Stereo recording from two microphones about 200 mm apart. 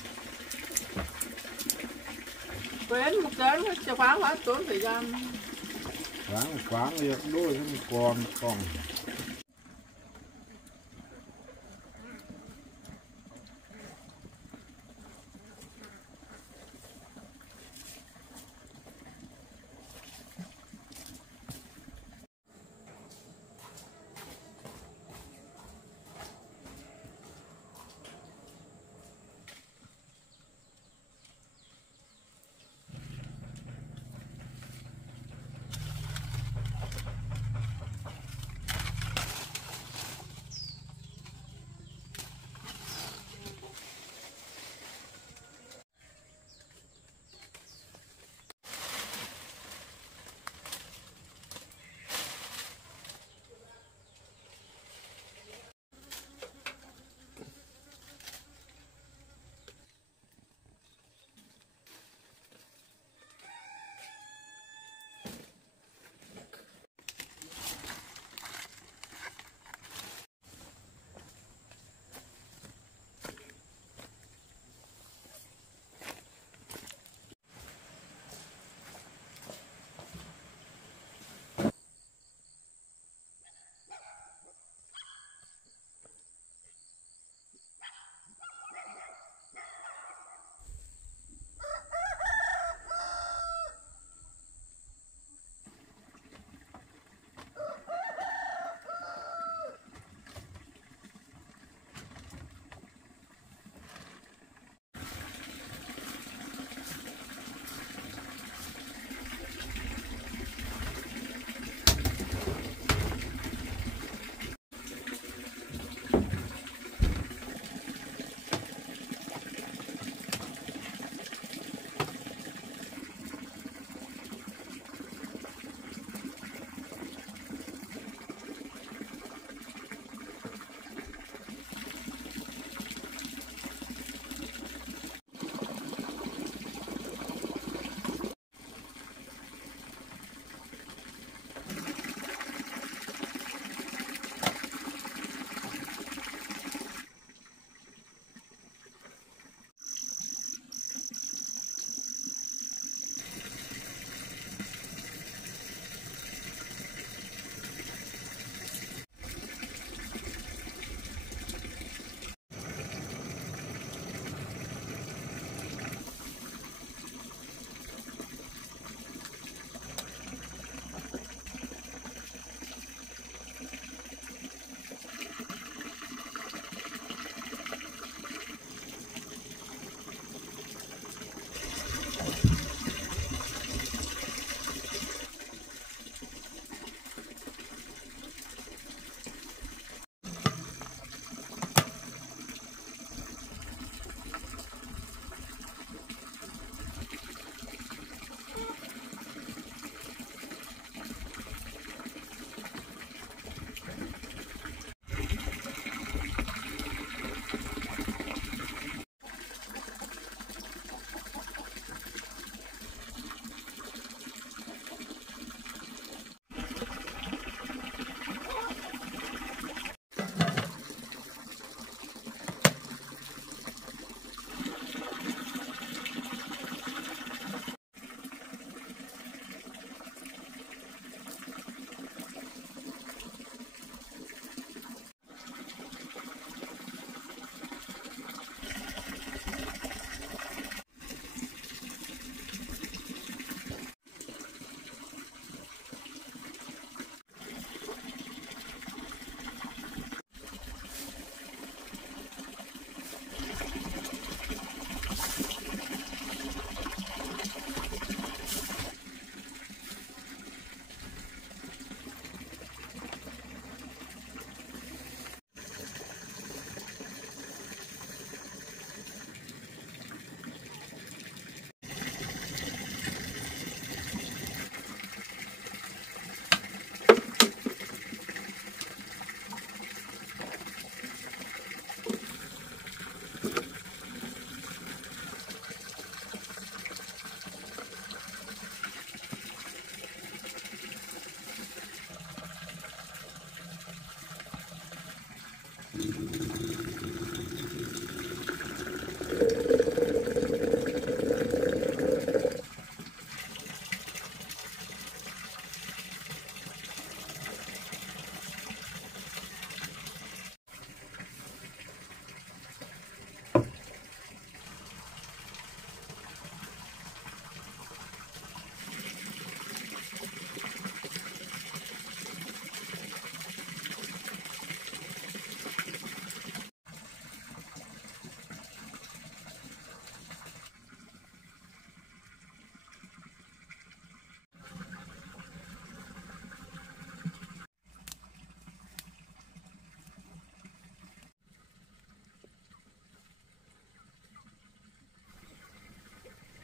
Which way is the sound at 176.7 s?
Centre (ahead or behind).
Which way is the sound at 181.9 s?
35° left (ahead or behind).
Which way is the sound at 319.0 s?
35° right (ahead or behind).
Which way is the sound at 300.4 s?
15° left (ahead or behind).